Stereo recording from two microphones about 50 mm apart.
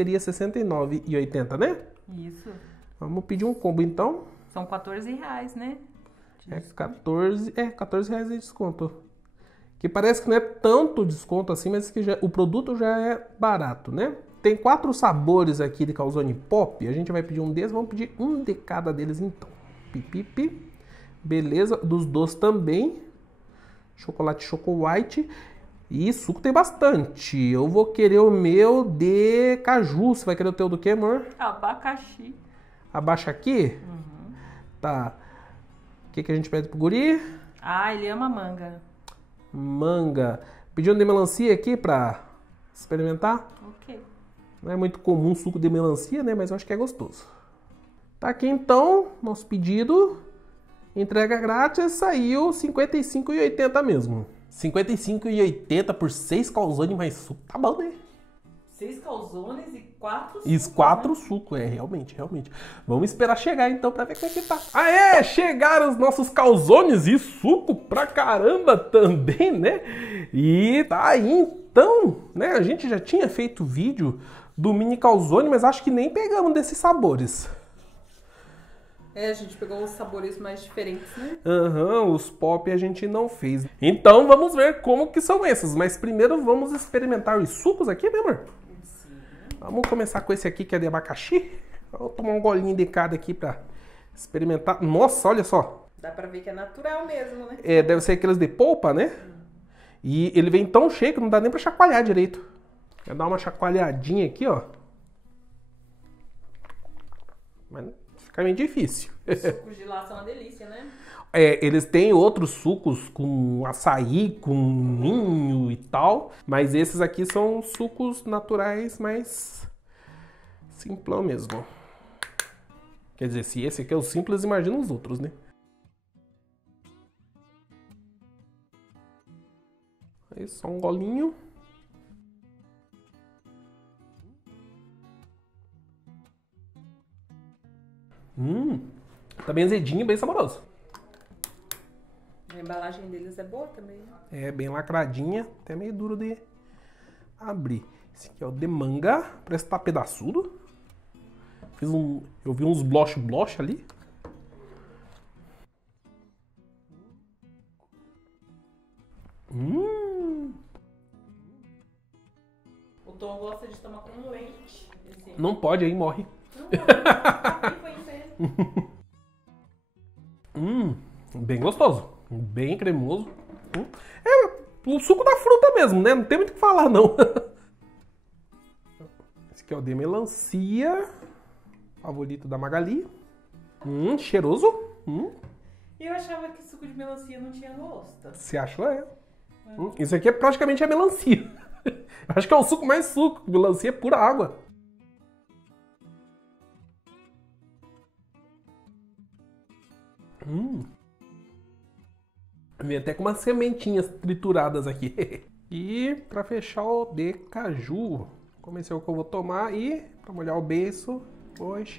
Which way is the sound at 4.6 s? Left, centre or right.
Right.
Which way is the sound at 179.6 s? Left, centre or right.
Centre.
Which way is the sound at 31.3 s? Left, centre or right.
Right.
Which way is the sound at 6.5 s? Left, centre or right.
Centre.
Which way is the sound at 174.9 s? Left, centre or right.
Right.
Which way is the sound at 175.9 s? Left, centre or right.
Centre.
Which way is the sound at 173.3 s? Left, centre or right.
Centre.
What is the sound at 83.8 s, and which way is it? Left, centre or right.
Speech, centre.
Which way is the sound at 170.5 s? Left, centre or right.
Centre.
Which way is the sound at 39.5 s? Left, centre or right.
Centre.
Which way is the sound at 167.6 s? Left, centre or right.
Centre.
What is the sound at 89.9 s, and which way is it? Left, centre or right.
Speech, centre.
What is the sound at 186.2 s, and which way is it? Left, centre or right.
A woman's voice, centre.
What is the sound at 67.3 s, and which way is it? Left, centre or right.
Speech, left.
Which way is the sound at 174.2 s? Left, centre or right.
Centre.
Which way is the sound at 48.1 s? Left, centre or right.
Left.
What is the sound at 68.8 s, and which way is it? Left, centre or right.
Speech, centre.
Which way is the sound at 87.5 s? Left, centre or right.
Centre.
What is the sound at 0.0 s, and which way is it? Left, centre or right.
Speech, centre.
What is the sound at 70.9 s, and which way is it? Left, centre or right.
Speech, centre.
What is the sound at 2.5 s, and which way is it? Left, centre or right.
A woman's voice, centre.